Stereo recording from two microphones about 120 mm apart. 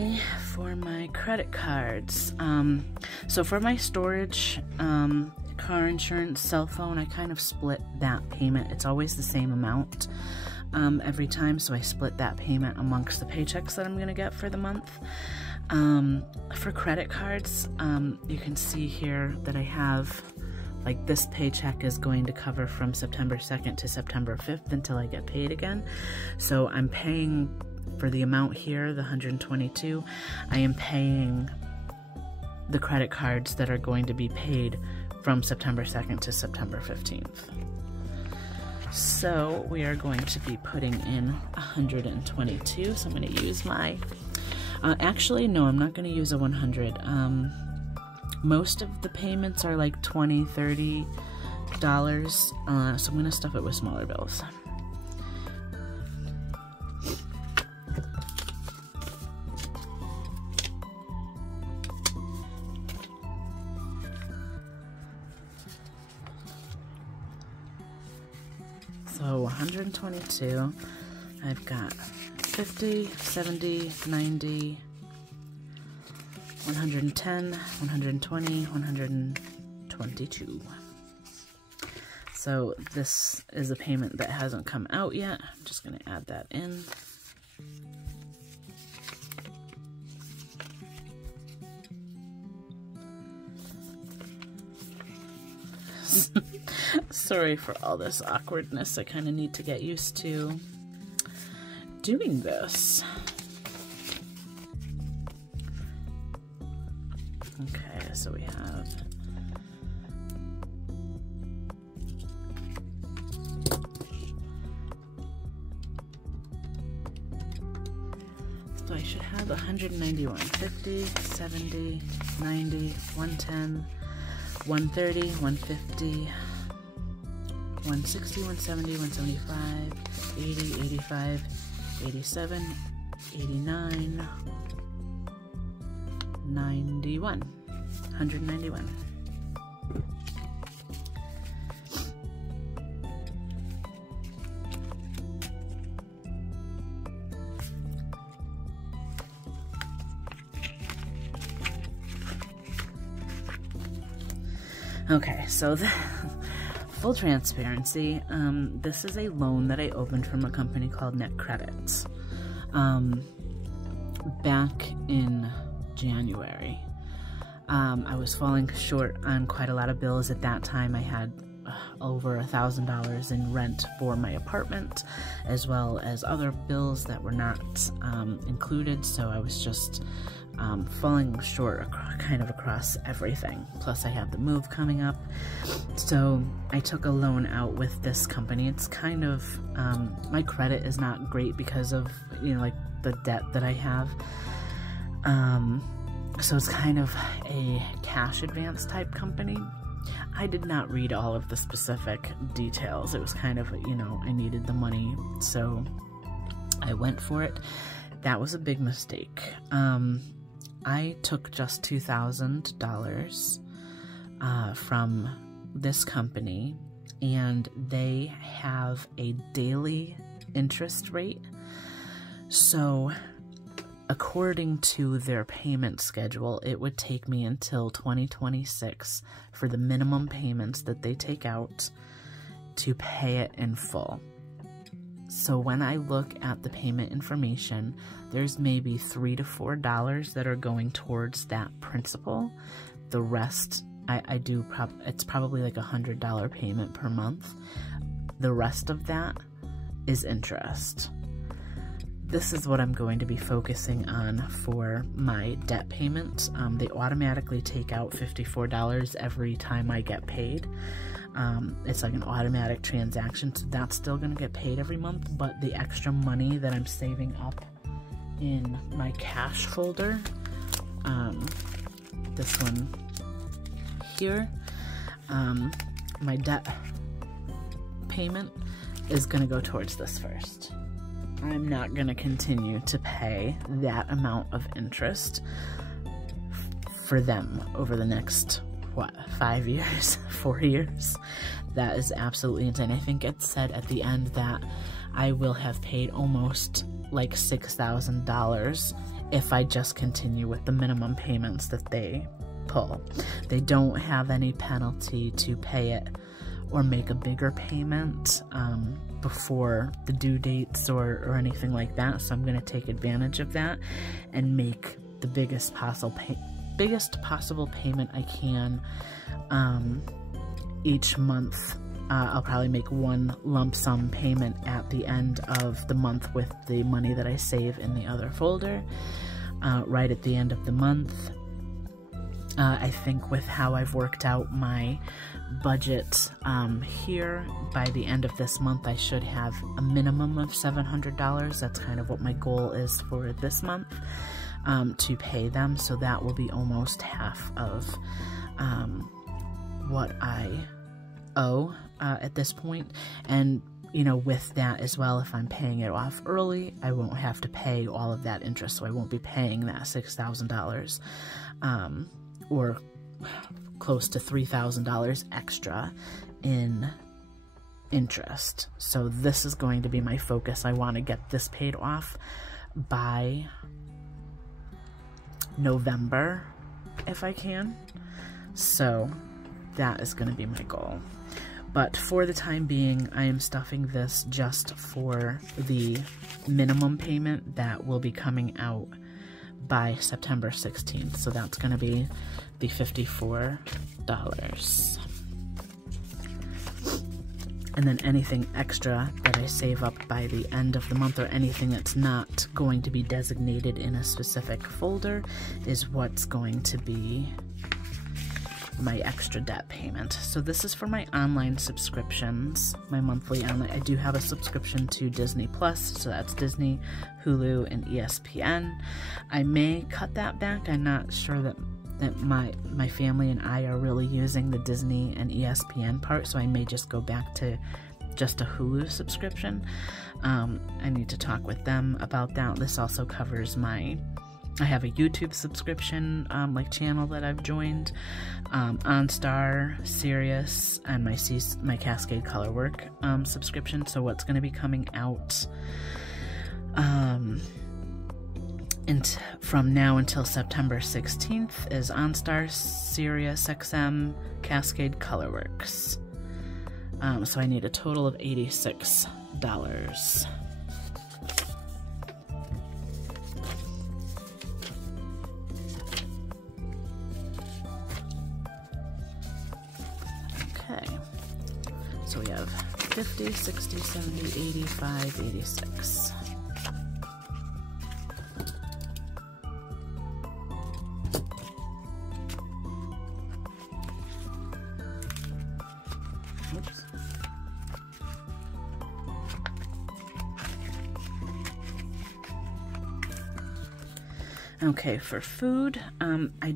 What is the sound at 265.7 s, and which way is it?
Speech, 25° right (ahead or behind).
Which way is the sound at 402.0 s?
25° right (ahead or behind).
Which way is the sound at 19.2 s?
25° right (ahead or behind).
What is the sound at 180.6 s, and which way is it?
Speech, 30° right (ahead or behind).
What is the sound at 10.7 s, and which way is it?
Speech, 30° right (ahead or behind).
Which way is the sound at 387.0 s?
10° right (ahead or behind).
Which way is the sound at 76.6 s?
30° right (ahead or behind).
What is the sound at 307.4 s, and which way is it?
Speech, 25° right (ahead or behind).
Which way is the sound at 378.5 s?
25° right (ahead or behind).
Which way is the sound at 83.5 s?
20° right (ahead or behind).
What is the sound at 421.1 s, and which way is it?
Speech, 35° right (ahead or behind).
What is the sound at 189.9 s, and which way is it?
Speech, 30° right (ahead or behind).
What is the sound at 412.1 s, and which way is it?
Speech, 20° right (ahead or behind).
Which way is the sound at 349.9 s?
30° right (ahead or behind).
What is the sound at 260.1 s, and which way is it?
Speech, 20° right (ahead or behind).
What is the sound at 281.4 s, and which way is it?
Speech, 10° left (ahead or behind).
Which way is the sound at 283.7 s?
25° right (ahead or behind).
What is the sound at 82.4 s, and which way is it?
Speech, 30° right (ahead or behind).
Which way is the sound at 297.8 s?
25° right (ahead or behind).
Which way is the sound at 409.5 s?
Centre (ahead or behind).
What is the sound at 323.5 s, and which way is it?
Speech, 20° right (ahead or behind).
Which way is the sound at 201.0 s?
10° right (ahead or behind).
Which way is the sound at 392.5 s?
45° right (ahead or behind).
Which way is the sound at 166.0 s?
35° right (ahead or behind).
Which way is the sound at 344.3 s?
30° right (ahead or behind).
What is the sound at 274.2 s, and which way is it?
Speech, 40° right (ahead or behind).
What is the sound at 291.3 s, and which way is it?
Speech, 35° right (ahead or behind).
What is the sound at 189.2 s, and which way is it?
Speech, 20° right (ahead or behind).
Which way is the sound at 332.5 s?
35° right (ahead or behind).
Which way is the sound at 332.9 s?
15° right (ahead or behind).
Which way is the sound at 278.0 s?
35° right (ahead or behind).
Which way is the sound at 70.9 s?
35° right (ahead or behind).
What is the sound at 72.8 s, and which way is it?
Speech, 30° right (ahead or behind).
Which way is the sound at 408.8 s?
25° right (ahead or behind).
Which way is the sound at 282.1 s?
20° right (ahead or behind).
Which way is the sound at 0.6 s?
Centre (ahead or behind).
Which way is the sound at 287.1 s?
30° right (ahead or behind).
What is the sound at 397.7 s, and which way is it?
Speech, 20° right (ahead or behind).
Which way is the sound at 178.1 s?
45° right (ahead or behind).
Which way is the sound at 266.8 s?
Centre (ahead or behind).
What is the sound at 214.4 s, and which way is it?
Speech, 35° right (ahead or behind).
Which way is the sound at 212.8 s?
30° right (ahead or behind).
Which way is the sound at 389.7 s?
30° right (ahead or behind).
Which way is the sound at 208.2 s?
20° right (ahead or behind).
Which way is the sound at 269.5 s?
20° right (ahead or behind).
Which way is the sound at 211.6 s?
25° right (ahead or behind).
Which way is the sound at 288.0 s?
35° right (ahead or behind).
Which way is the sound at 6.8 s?
35° right (ahead or behind).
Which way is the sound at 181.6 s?
Centre (ahead or behind).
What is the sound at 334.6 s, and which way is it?
Speech, 10° right (ahead or behind).